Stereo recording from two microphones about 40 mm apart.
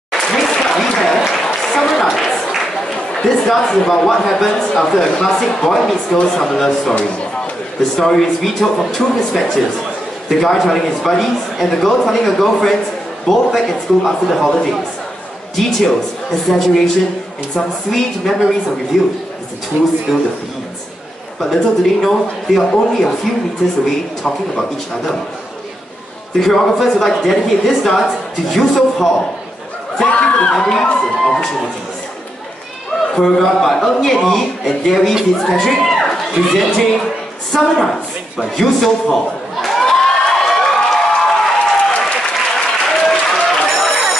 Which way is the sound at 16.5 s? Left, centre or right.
Centre.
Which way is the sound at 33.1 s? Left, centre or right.
Centre.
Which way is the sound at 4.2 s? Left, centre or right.
Centre.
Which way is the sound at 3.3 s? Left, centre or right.
Centre.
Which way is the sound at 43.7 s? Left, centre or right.
Centre.